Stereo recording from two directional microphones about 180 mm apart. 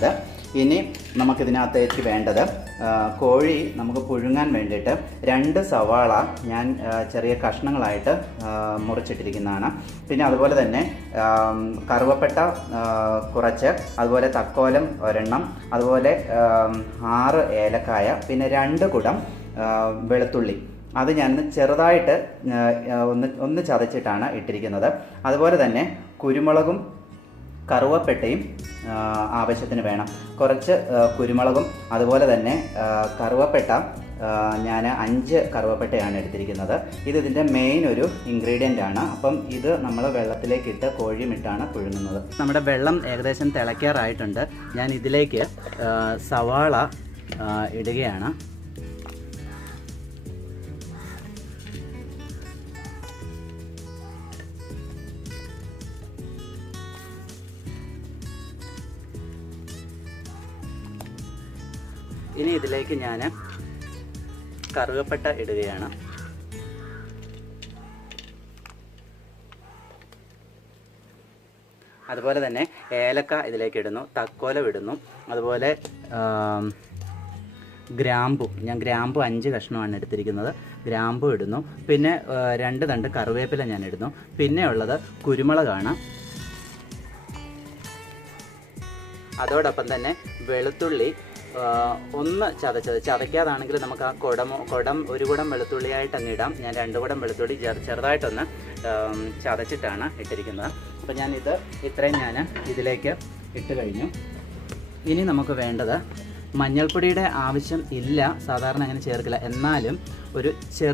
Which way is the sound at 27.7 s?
10° left (ahead or behind).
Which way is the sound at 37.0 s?
10° left (ahead or behind).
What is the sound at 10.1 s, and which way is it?
A man's voice, 15° left (ahead or behind).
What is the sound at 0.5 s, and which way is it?
A man's voice, 25° left (ahead or behind).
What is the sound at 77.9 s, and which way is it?
Speech, 15° left (ahead or behind).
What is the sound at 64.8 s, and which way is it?
Speech, 10° left (ahead or behind).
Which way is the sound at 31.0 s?
Centre (ahead or behind).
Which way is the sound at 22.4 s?
10° left (ahead or behind).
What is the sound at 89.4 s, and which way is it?
Speech, 20° left (ahead or behind).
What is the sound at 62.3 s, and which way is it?
Speech, 15° left (ahead or behind).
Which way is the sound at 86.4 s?
Centre (ahead or behind).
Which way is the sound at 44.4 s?
20° left (ahead or behind).